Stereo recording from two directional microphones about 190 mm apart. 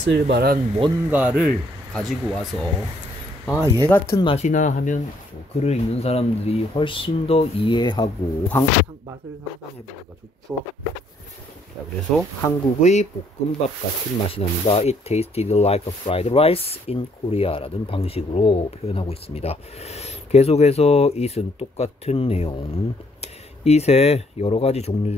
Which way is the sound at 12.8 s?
35° left (ahead or behind).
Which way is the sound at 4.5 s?
40° left (ahead or behind).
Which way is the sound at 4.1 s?
25° left (ahead or behind).